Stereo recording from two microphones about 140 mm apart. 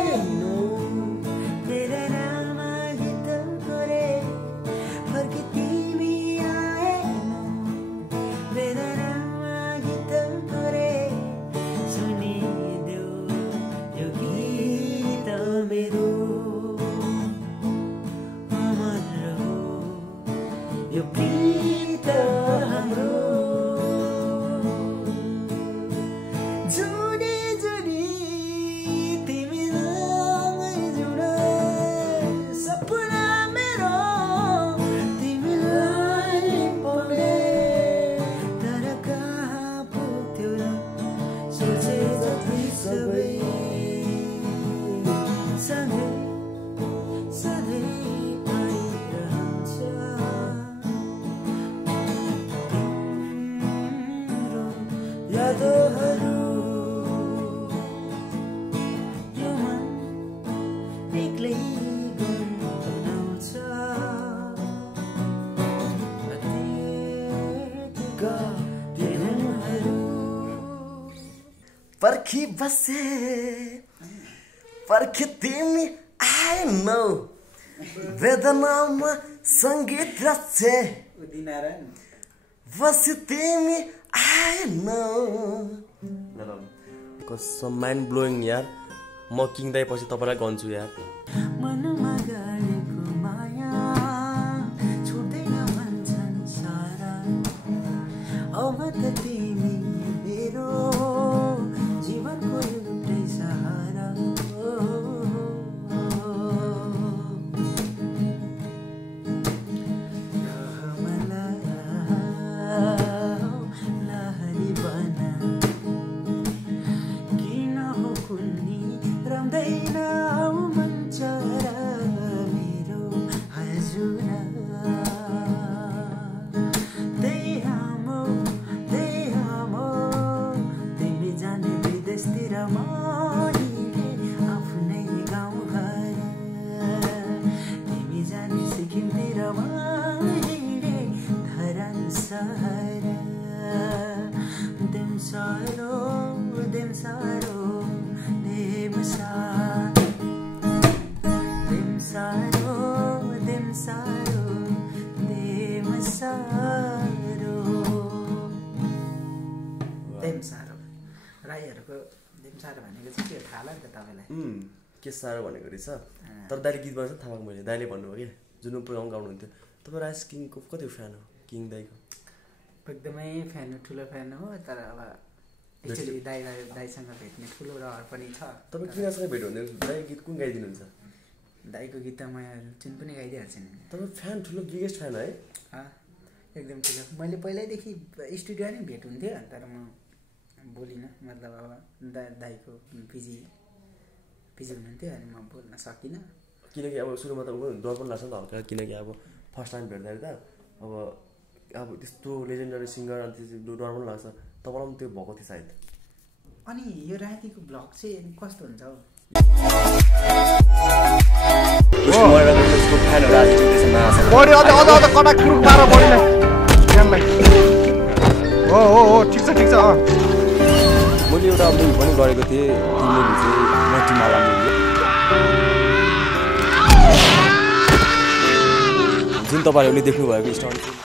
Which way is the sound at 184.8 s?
Centre (ahead or behind).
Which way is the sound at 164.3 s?
Centre (ahead or behind).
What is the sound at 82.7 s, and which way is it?
A man's voice, 15° right (ahead or behind).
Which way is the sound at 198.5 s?
75° right (ahead or behind).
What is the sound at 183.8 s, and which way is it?
Speech, centre (ahead or behind).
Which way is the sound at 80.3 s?
25° right (ahead or behind).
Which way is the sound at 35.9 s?
10° left (ahead or behind).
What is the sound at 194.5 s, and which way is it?
Speech, 10° right (ahead or behind).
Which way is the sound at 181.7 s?
5° right (ahead or behind).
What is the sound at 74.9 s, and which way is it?
A man's voice, 15° right (ahead or behind).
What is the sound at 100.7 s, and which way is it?
Music, 15° right (ahead or behind).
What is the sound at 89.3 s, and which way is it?
Speech, 5° left (ahead or behind).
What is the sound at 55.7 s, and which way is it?
Music, 15° left (ahead or behind).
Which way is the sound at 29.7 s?
5° right (ahead or behind).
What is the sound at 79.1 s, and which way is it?
A woman's voice, 15° right (ahead or behind).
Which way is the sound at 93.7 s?
10° right (ahead or behind).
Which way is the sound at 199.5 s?
20° right (ahead or behind).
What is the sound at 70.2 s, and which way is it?
Music, 10° left (ahead or behind).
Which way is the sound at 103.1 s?
15° right (ahead or behind).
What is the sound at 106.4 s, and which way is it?
Music, 5° right (ahead or behind).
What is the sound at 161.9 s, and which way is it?
Speech, 15° right (ahead or behind).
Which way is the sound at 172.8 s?
10° right (ahead or behind).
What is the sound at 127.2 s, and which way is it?
Music, 5° right (ahead or behind).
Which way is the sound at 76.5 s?
Centre (ahead or behind).